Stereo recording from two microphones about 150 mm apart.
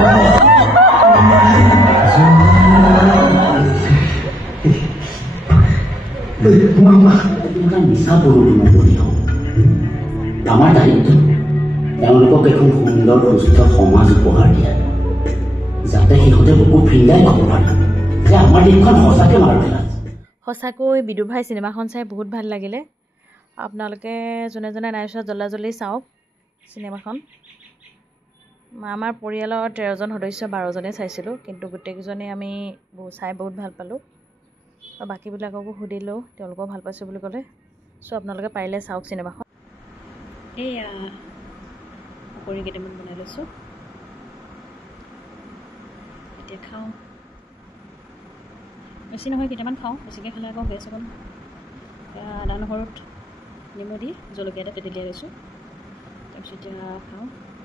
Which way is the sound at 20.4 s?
15° right (ahead or behind).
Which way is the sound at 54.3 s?
30° left (ahead or behind).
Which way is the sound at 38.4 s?
15° right (ahead or behind).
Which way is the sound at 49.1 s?
40° left (ahead or behind).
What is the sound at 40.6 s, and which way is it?
Speech, 40° left (ahead or behind).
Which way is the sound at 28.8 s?
5° right (ahead or behind).